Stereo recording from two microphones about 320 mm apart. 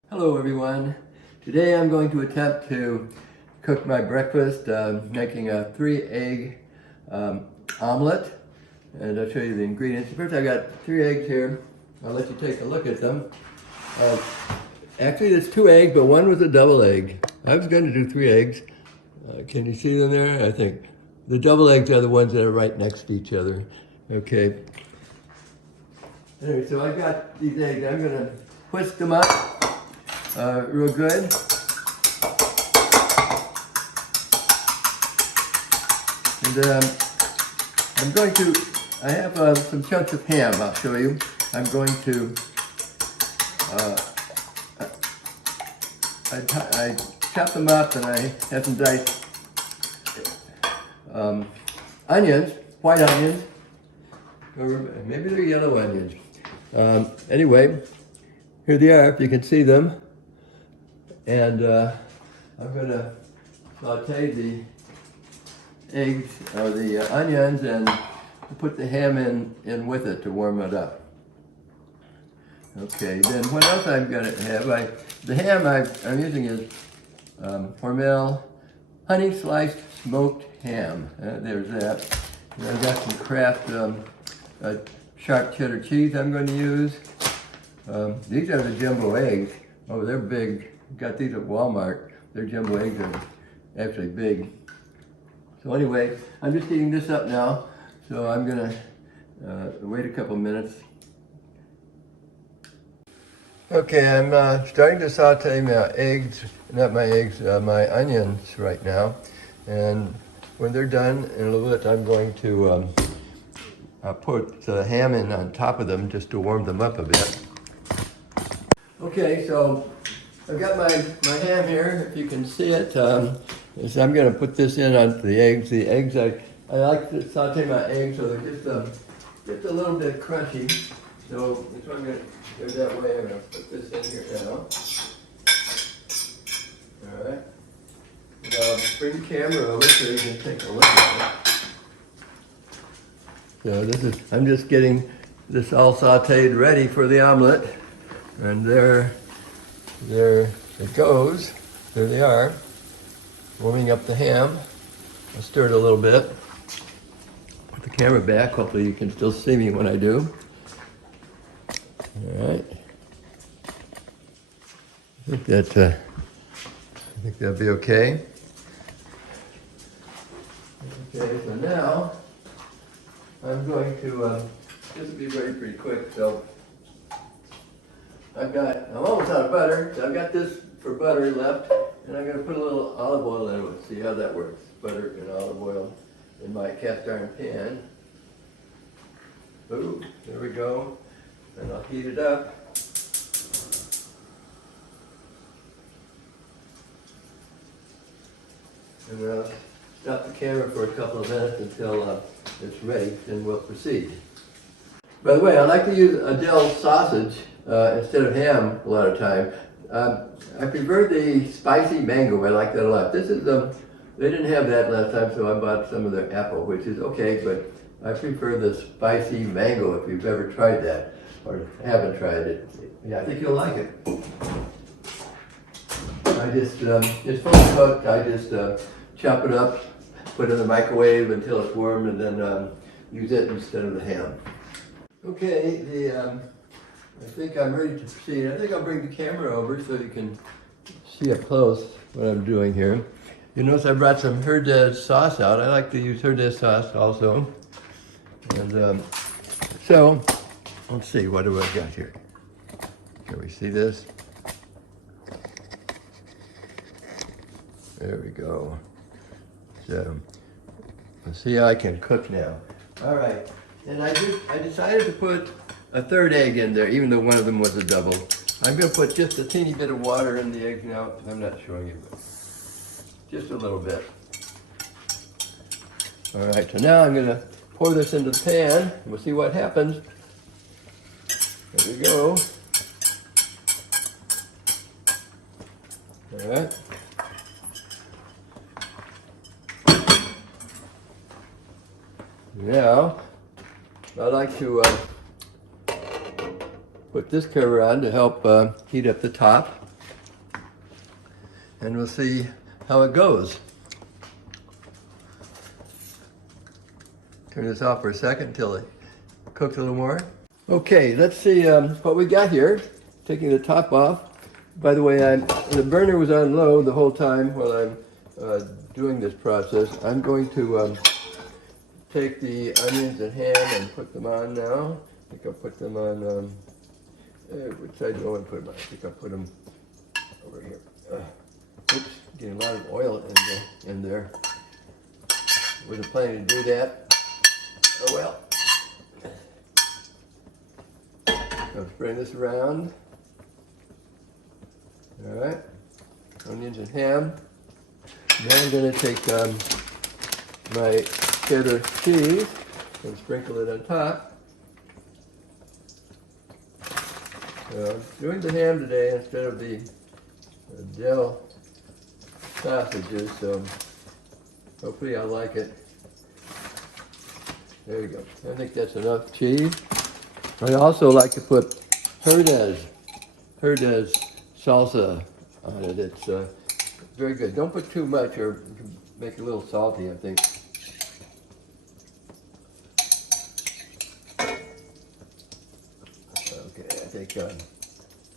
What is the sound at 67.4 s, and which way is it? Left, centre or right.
Dishes, centre.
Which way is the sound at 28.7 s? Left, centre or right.
Centre.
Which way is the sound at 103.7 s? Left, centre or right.
Centre.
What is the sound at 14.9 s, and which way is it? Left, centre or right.
A man's voice, left.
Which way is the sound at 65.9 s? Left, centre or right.
Centre.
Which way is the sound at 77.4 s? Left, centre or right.
Centre.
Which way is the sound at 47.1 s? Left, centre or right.
Centre.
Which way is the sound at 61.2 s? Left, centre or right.
Left.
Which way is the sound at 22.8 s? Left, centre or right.
Centre.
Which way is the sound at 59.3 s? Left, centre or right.
Centre.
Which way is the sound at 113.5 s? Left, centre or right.
Centre.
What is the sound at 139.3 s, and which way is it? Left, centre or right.
Cutlery, centre.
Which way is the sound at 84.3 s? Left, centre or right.
Centre.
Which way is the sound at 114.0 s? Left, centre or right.
Centre.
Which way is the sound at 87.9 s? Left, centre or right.
Centre.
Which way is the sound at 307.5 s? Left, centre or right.
Centre.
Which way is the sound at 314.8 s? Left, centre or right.
Centre.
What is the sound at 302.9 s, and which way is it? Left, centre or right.
Speech, right.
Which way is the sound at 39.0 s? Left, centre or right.
Centre.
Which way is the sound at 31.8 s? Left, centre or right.
Centre.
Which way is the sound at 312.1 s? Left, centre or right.
Centre.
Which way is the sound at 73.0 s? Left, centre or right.
Centre.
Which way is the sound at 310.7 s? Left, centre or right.
Right.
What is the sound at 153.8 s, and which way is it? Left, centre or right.
Speech, centre.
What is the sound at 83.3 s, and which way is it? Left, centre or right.
Speech, centre.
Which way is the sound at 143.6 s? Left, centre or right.
Centre.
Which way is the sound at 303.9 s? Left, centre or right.
Centre.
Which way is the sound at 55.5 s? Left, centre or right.
Left.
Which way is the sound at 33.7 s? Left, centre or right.
Centre.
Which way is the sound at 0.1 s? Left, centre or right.
Centre.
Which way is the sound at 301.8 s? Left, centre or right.
Centre.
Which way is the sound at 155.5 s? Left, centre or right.
Right.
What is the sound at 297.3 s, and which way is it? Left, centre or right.
Speech, centre.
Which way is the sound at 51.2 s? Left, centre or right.
Centre.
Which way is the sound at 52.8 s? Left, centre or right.
Centre.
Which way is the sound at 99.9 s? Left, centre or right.
Centre.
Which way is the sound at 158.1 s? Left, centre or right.
Right.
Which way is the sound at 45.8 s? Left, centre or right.
Centre.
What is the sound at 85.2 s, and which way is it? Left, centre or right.
Speech, centre.